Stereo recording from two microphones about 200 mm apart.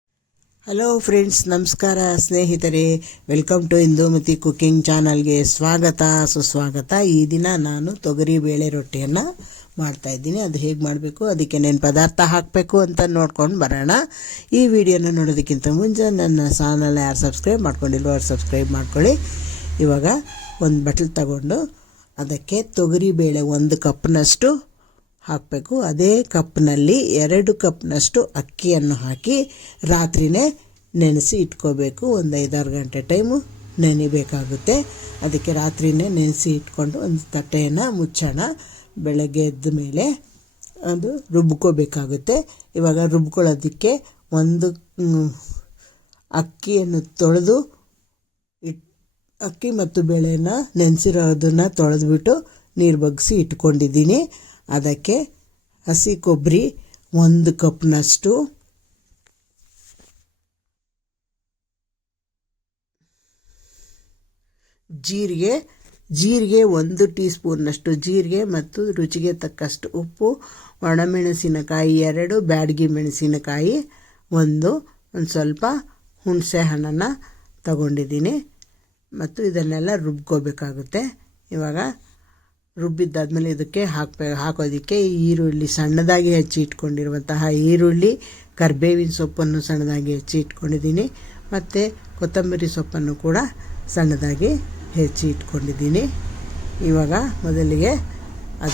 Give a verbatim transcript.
Hello friends, ನಮಸ್ಕಾರ ಸ್ನೇಹಿತರೆ. Welcome to Indumati cooking ಚಾನಲ್ಗೆ ಸ್ವಾಗತ ಸುಸ್ವಾಗತ. ಈ ದಿನ ನಾನು ತೊಗರಿ ಬೇಳೆ ರೊಟ್ಟಿಯನ್ನು ಮಾಡ್ತಾಯಿದ್ದೀನಿ. ಅದು ಹೇಗೆ ಮಾಡಬೇಕು, ಅದಕ್ಕೆ ಏನೇನು ಪದಾರ್ಥ ಹಾಕಬೇಕು ಅಂತ ನೋಡ್ಕೊಂಡು ಬರೋಣ. ಈ ವಿಡಿಯೋನ ನೋಡೋದಕ್ಕಿಂತ ಮುಂಚೆ ನನ್ನ ಚಾನಲ್ನ ಯಾರು ಸಬ್ಸ್ಕ್ರೈಬ್ ಮಾಡ್ಕೊಂಡಿಲ್ವೋ ಅವ್ರು ಸಬ್ಸ್ಕ್ರೈಬ್ ಮಾಡ್ಕೊಳ್ಳಿ. ಇವಾಗ ಒಂದು ಬಟ್ಲು ತಗೊಂಡು ಅದಕ್ಕೆ ತೊಗರಿ ಬೇಳೆ ಒಂದು ಕಪ್ನಷ್ಟು ಹಾಕಬೇಕು. ಅದೇ ಕಪ್ನಲ್ಲಿ ಎರಡು ಕಪ್ನಷ್ಟು ಅಕ್ಕಿಯನ್ನು ಹಾಕಿ ರಾತ್ರಿಯೇ ನೆನೆಸಿ ಇಟ್ಕೋಬೇಕು. ಒಂದು ಐದಾರು ಗಂಟೆ ಟೈಮು ನೆನೆಬೇಕಾಗುತ್ತೆ. ಅದಕ್ಕೆ ರಾತ್ರಿಯೇ ನೆನೆಸಿ ಇಟ್ಕೊಂಡು ಒಂದು ತಟ್ಟೆಯನ್ನು ಮುಚ್ಚೋಣ. ಬೆಳಗ್ಗೆ ಎದ್ದ ಮೇಲೆ ಅದು ರುಬ್ಕೋಬೇಕಾಗುತ್ತೆ. ಇವಾಗ ರುಬ್ಕೊಳ್ಳೋದಕ್ಕೆ ಒಂದು ಅಕ್ಕಿಯನ್ನು ತೊಳೆದು ಇಟ್ ಅಕ್ಕಿ ಮತ್ತು ಬೇಳೆಯನ್ನು ನೆನೆಸಿರೋದನ್ನು ತೊಳೆದ್ಬಿಟ್ಟು ನೀರು ಬಗ್ಗಿಸಿ ಇಟ್ಕೊಂಡಿದ್ದೀನಿ. ಅದಕ್ಕೆ ಹಸಿ ಕೊಬ್ಬರಿ ಒಂದು ಕಪ್ನಷ್ಟು, ಜೀರಿಗೆ ಜೀರಿಗೆ ಒಂದು ಟೀ ಸ್ಪೂನ್ನಷ್ಟು ಜೀರಿಗೆ ಮತ್ತು ರುಚಿಗೆ ತಕ್ಕಷ್ಟು ಉಪ್ಪು, ಒಣಮೆಣಸಿನಕಾಯಿ ಎರಡು, ಬ್ಯಾಡಗಿ ಮೆಣಸಿನಕಾಯಿ ಒಂದು, ಒಂದು ಸ್ವಲ್ಪ ಹುಣಸೆ ಹಣ್ಣನ್ನು ತಗೊಂಡಿದ್ದೀನಿ ಮತ್ತು ಇದನ್ನೆಲ್ಲ ರುಬ್ಕೋಬೇಕಾಗುತ್ತೆ. ಇವಾಗ ರುಬ್ಬಿದ್ದಾದ್ಮೇಲೆ ಇದಕ್ಕೆ ಹಾಕ್ಬೇ ಹಾಕೋದಕ್ಕೆ ಈರುಳ್ಳಿ ಸಣ್ಣದಾಗಿ ಹೆಚ್ಚಿ ಇಟ್ಕೊಂಡಿರುವಂತಹ ಈರುಳ್ಳಿ, ಕರಿಬೇವಿನ ಸೊಪ್ಪನ್ನು ಸಣ್ಣದಾಗಿ ಹೆಚ್ಚಿ ಇಟ್ಕೊಂಡಿದ್ದೀನಿ ಮತ್ತು ಕೊತ್ತಂಬರಿ ಸೊಪ್ಪನ್ನು ಕೂಡ ಸಣ್ಣದಾಗಿ ಹೆಚ್ಚಿ ಇಟ್ಕೊಂಡಿದ್ದೀನಿ. ಇವಾಗ ಮೊದಲಿಗೆ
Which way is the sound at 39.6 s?
25° left (ahead or behind).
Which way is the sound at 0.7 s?
35° left (ahead or behind).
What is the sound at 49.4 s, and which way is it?
Speech, 25° left (ahead or behind).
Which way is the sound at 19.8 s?
35° left (ahead or behind).